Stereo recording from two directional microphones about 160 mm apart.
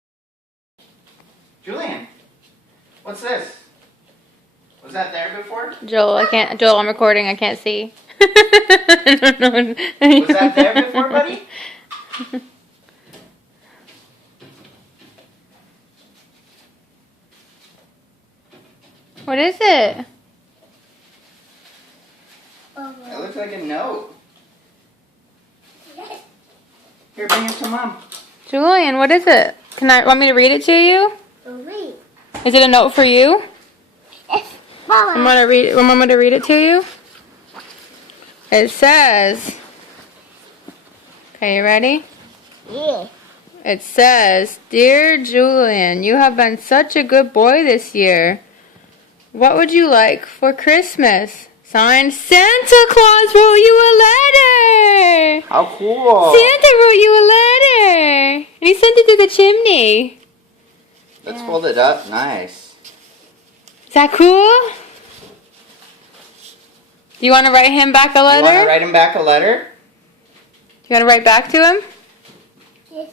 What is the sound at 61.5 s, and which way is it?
Speech, 30° right (ahead or behind).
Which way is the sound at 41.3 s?
55° left (ahead or behind).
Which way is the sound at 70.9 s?
25° left (ahead or behind).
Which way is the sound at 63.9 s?
45° left (ahead or behind).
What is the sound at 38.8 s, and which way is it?
Speech, 55° left (ahead or behind).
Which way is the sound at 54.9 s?
45° left (ahead or behind).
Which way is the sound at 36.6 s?
40° left (ahead or behind).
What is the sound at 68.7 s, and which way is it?
Speech, 40° right (ahead or behind).